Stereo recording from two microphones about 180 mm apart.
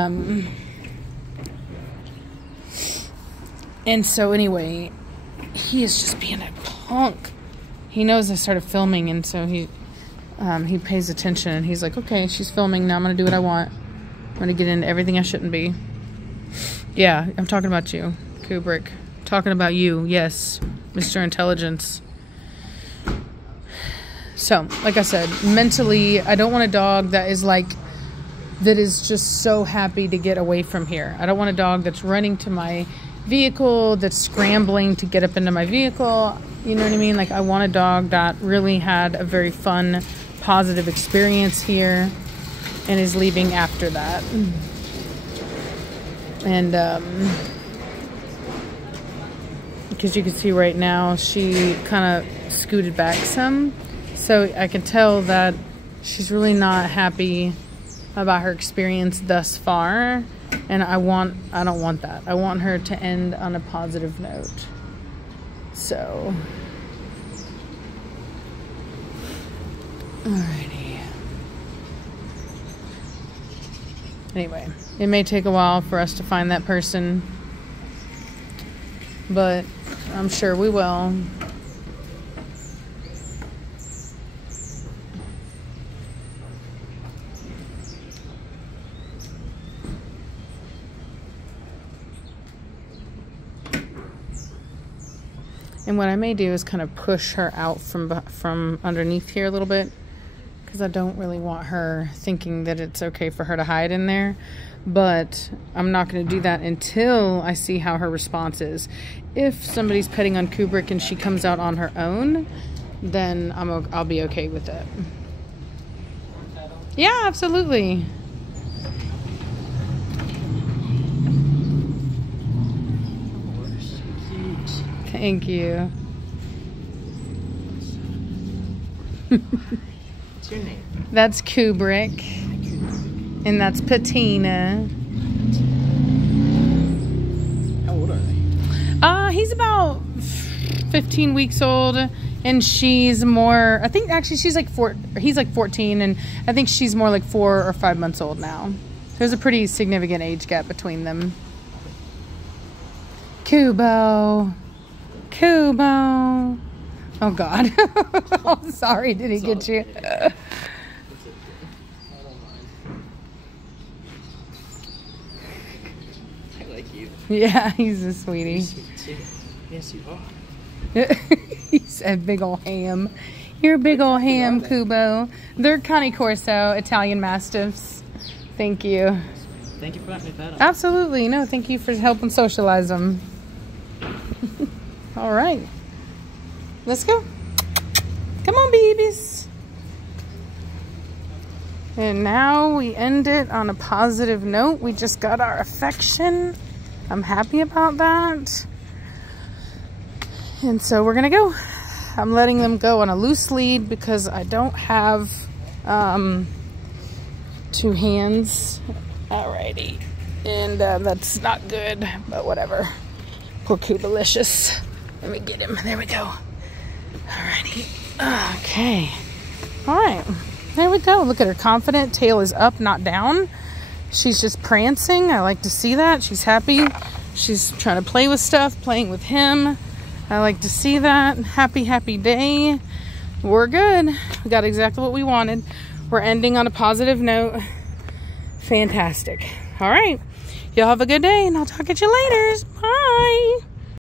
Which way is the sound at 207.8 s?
25° right (ahead or behind).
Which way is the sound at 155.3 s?
10° right (ahead or behind).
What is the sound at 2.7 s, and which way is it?
Snort, 45° right (ahead or behind).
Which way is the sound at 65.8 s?
15° left (ahead or behind).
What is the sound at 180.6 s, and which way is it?
A woman's voice, 15° right (ahead or behind).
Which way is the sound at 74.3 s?
Centre (ahead or behind).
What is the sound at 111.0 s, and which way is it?
Speech, centre (ahead or behind).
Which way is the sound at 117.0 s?
Centre (ahead or behind).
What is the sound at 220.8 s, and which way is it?
Speech, 20° right (ahead or behind).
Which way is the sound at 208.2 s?
40° right (ahead or behind).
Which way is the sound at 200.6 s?
20° right (ahead or behind).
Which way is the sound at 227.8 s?
5° left (ahead or behind).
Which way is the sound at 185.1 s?
15° right (ahead or behind).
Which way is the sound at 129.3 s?
10° right (ahead or behind).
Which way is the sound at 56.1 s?
20° right (ahead or behind).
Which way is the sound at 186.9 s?
30° right (ahead or behind).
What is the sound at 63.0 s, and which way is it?
Speech, 5° left (ahead or behind).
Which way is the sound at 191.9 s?
20° right (ahead or behind).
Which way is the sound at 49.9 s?
10° right (ahead or behind).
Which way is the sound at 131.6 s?
5° right (ahead or behind).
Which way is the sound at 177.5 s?
15° right (ahead or behind).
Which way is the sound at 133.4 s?
15° right (ahead or behind).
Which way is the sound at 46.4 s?
15° right (ahead or behind).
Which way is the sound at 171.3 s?
5° right (ahead or behind).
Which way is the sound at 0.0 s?
30° right (ahead or behind).